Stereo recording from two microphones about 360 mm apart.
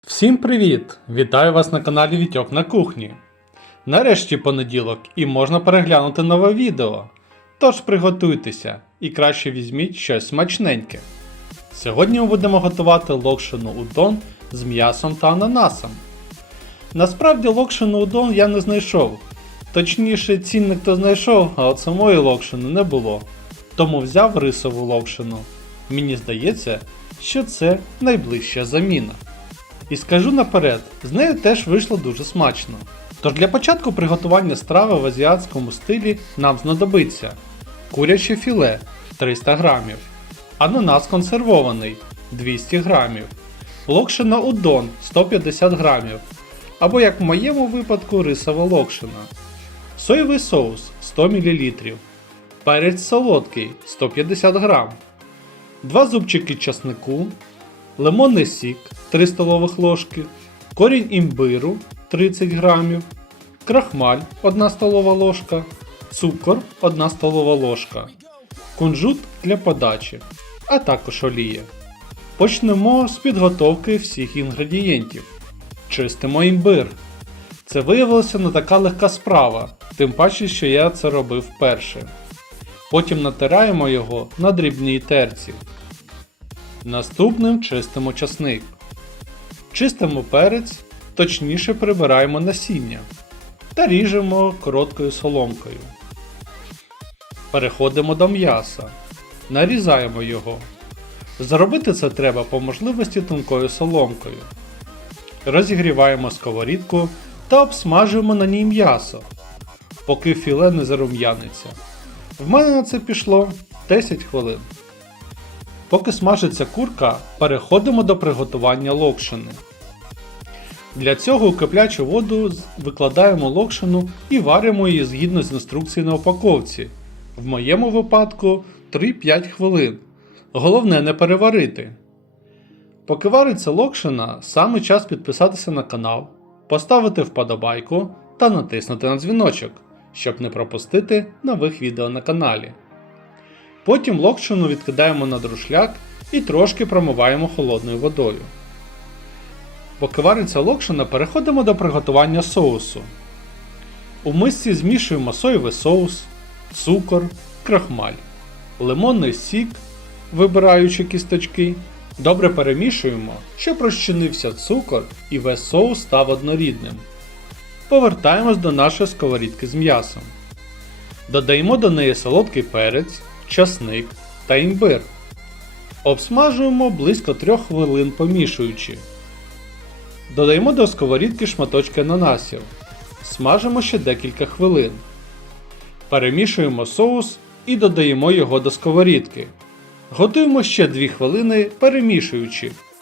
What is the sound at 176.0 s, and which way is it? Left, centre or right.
Speech, left.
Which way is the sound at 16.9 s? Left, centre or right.
Centre.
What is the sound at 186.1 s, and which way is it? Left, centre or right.
Speech, left.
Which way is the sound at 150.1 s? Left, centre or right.
Left.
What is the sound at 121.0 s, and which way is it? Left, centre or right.
Speech, left.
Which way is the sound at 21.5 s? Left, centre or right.
Left.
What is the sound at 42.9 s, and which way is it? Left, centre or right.
Speech, left.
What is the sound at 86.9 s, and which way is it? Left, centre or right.
Speech, centre.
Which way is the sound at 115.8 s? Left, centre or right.
Centre.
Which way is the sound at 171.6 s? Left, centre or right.
Centre.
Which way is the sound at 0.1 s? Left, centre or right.
Centre.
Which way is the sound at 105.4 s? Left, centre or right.
Left.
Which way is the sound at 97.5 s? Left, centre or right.
Left.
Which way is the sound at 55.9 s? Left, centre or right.
Left.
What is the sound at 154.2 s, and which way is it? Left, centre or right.
A man's voice, centre.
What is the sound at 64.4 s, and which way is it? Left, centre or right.
Speech, left.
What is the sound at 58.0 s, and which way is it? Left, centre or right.
Speech, centre.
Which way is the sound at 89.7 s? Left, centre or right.
Left.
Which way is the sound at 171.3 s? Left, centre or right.
Centre.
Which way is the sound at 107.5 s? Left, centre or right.
Left.